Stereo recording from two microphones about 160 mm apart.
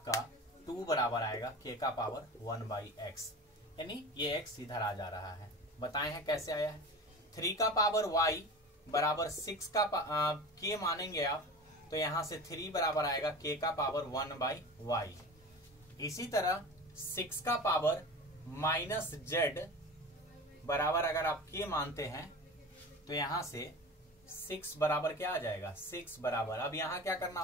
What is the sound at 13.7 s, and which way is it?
Speech, 20° left (ahead or behind).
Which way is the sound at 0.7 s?
25° left (ahead or behind).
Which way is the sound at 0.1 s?
20° left (ahead or behind).